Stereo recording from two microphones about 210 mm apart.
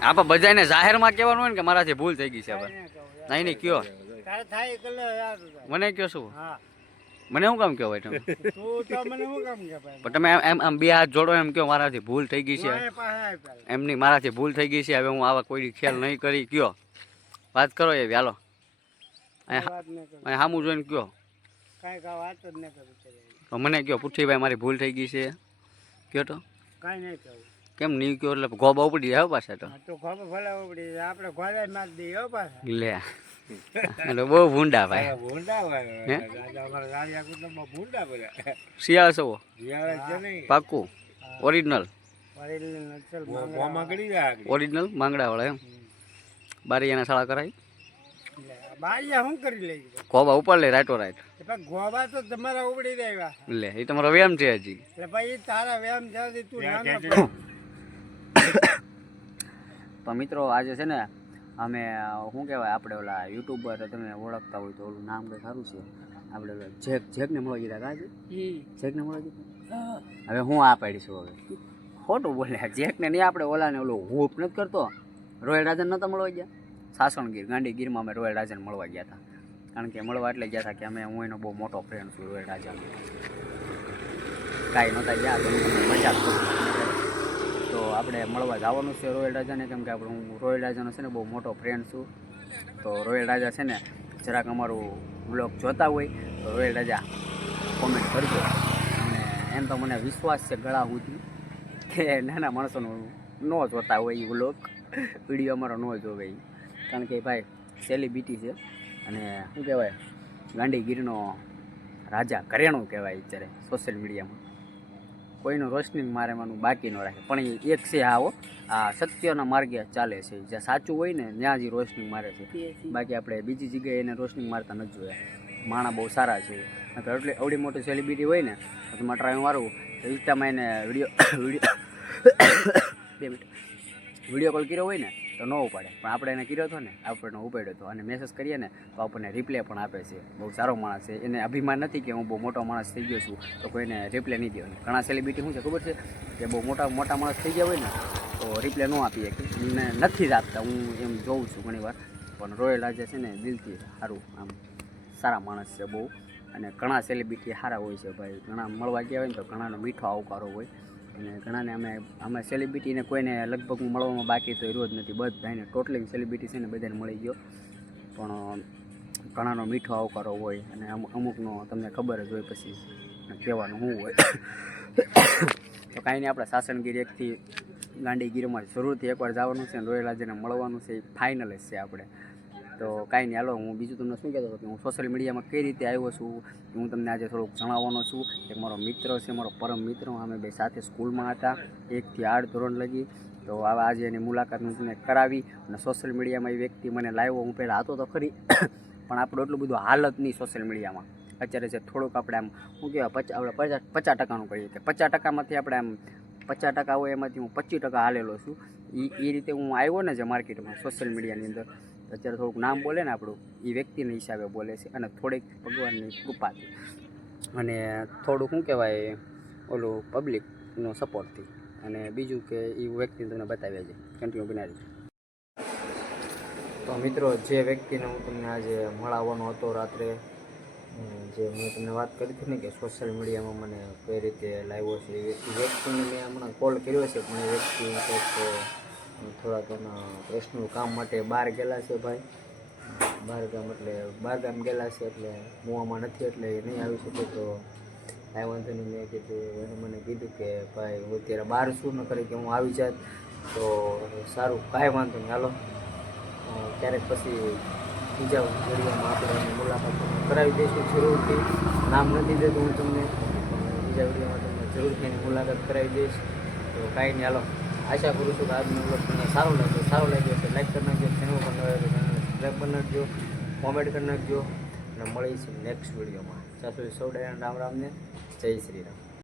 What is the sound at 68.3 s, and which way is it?
A man's voice, 25° right (ahead or behind).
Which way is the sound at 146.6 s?
5° right (ahead or behind).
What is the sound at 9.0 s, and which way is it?
Speech, 25° right (ahead or behind).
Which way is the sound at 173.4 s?
15° right (ahead or behind).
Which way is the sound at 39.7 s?
60° right (ahead or behind).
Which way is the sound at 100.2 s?
5° right (ahead or behind).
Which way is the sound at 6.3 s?
25° right (ahead or behind).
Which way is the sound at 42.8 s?
20° right (ahead or behind).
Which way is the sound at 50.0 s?
Centre (ahead or behind).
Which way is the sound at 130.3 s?
10° right (ahead or behind).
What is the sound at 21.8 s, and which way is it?
Speech, 25° right (ahead or behind).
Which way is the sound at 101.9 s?
5° right (ahead or behind).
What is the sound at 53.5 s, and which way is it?
Speech, centre (ahead or behind).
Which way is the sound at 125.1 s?
30° right (ahead or behind).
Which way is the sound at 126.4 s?
30° right (ahead or behind).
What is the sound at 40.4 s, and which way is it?
Speech, centre (ahead or behind).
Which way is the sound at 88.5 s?
Centre (ahead or behind).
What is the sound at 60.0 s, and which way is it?
Speech, 5° right (ahead or behind).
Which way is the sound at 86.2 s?
15° right (ahead or behind).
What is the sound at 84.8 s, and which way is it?
Speech, 60° right (ahead or behind).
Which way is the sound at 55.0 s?
25° right (ahead or behind).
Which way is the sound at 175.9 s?
5° right (ahead or behind).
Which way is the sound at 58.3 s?
5° right (ahead or behind).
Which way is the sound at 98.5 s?
20° right (ahead or behind).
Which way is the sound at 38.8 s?
Centre (ahead or behind).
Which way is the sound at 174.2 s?
5° right (ahead or behind).